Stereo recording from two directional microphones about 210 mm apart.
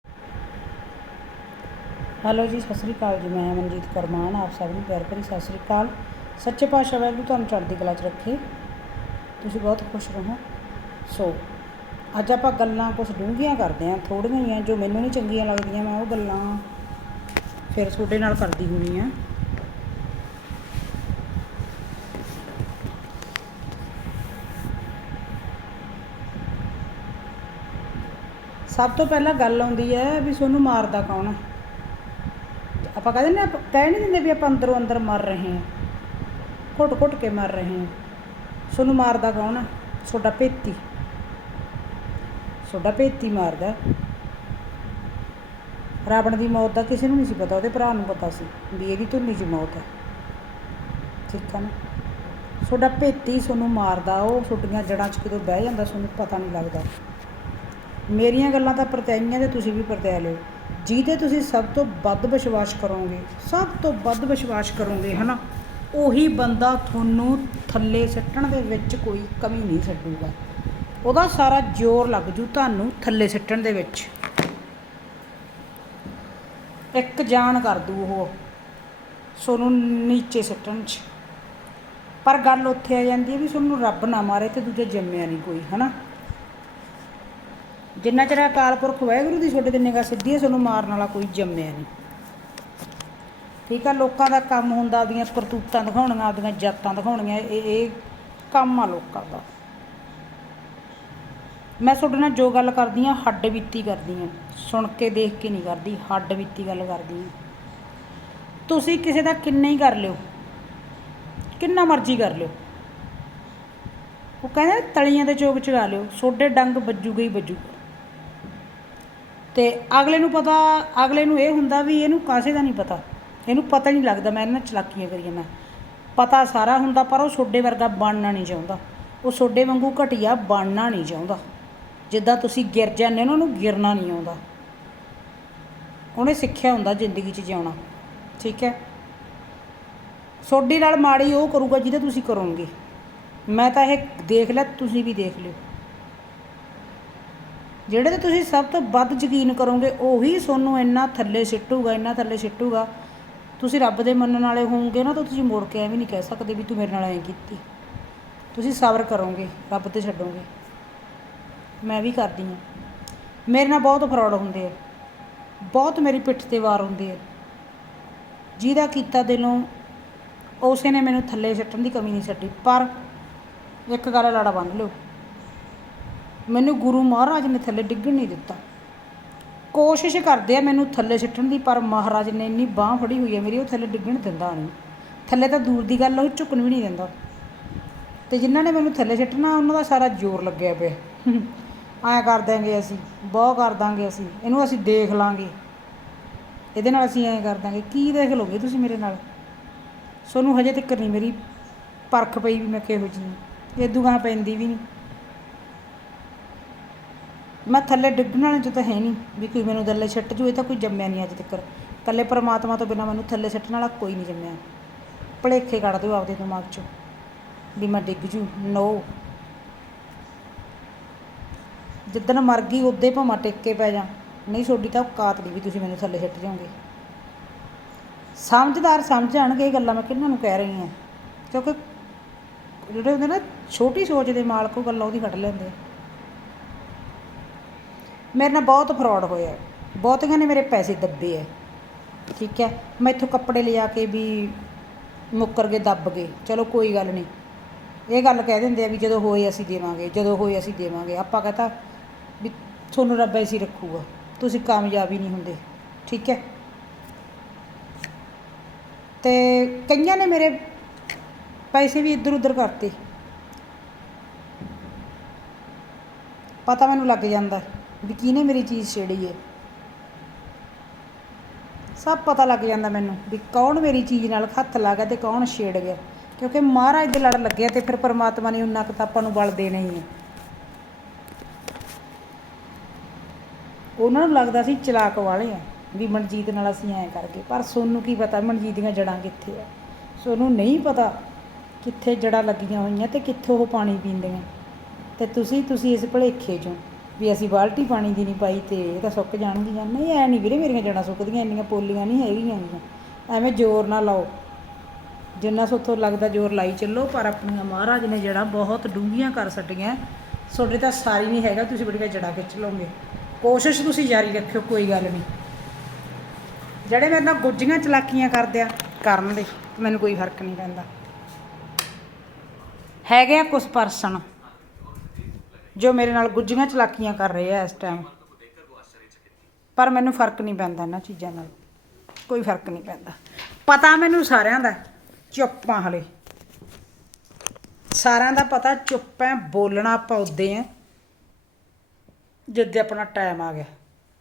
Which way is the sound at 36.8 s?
10° right (ahead or behind).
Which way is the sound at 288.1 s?
10° right (ahead or behind).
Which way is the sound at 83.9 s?
10° right (ahead or behind).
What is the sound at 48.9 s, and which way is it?
A woman's voice, 10° right (ahead or behind).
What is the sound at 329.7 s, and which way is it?
A woman's voice, 5° right (ahead or behind).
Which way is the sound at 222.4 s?
15° right (ahead or behind).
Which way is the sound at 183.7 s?
10° right (ahead or behind).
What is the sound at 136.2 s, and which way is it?
A woman's voice, 10° right (ahead or behind).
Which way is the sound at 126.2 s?
10° right (ahead or behind).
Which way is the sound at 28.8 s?
10° right (ahead or behind).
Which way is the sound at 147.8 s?
15° right (ahead or behind).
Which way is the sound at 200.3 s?
15° right (ahead or behind).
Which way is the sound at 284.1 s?
10° right (ahead or behind).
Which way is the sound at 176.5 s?
10° right (ahead or behind).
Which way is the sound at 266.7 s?
15° right (ahead or behind).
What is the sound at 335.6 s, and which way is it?
Speech, 10° right (ahead or behind).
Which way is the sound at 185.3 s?
15° right (ahead or behind).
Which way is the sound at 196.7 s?
15° right (ahead or behind).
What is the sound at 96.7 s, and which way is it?
A woman's voice, 10° right (ahead or behind).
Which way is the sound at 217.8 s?
15° right (ahead or behind).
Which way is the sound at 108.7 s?
10° right (ahead or behind).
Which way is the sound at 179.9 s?
10° right (ahead or behind).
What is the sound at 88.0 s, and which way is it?
A woman's voice, 5° right (ahead or behind).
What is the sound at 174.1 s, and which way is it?
A woman's voice, 10° right (ahead or behind).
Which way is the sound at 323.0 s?
5° right (ahead or behind).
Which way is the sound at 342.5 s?
Centre (ahead or behind).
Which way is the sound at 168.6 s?
15° right (ahead or behind).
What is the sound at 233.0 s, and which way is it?
A woman's voice, 15° right (ahead or behind).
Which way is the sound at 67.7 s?
20° right (ahead or behind).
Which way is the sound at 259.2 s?
15° right (ahead or behind).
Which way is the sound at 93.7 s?
10° left (ahead or behind).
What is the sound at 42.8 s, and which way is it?
A woman's voice, 10° right (ahead or behind).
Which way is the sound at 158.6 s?
15° right (ahead or behind).